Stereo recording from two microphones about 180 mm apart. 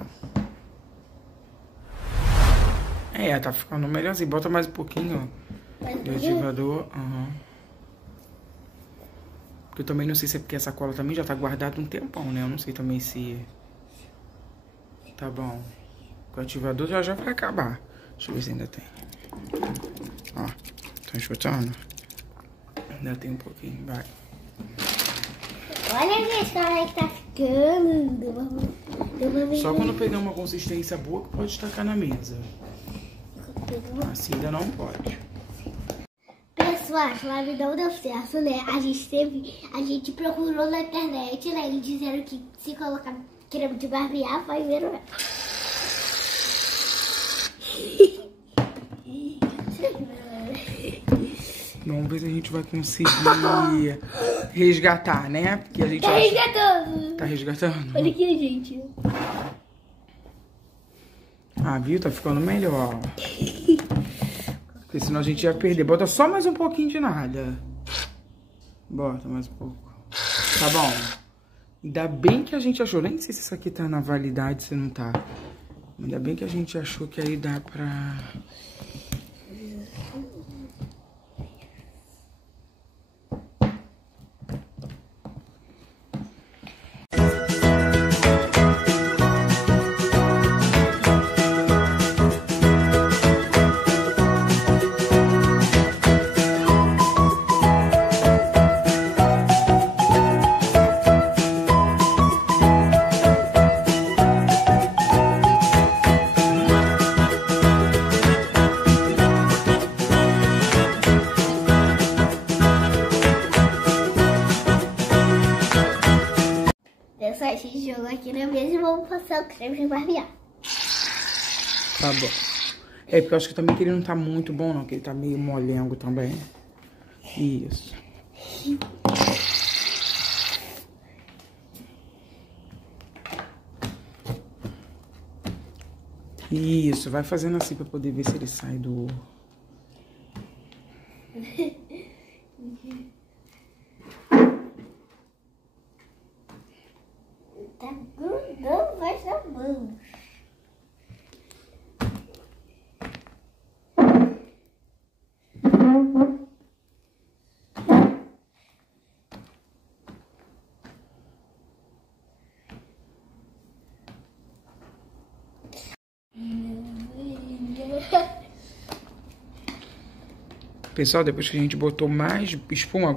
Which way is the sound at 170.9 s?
5° left (ahead or behind).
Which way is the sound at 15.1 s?
Centre (ahead or behind).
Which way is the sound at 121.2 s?
10° left (ahead or behind).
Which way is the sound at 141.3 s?
10° left (ahead or behind).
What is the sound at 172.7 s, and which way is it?
Speech, 30° left (ahead or behind).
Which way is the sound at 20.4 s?
Centre (ahead or behind).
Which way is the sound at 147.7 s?
5° left (ahead or behind).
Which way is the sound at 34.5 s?
Centre (ahead or behind).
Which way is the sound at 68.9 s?
Centre (ahead or behind).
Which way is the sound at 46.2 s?
40° left (ahead or behind).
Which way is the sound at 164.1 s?
Centre (ahead or behind).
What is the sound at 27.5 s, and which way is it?
A child's voice, 20° left (ahead or behind).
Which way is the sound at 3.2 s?
5° left (ahead or behind).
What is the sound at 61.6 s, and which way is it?
A child's voice, 5° right (ahead or behind).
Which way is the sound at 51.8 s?
10° left (ahead or behind).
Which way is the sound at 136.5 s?
Centre (ahead or behind).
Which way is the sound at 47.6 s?
10° left (ahead or behind).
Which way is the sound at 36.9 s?
Centre (ahead or behind).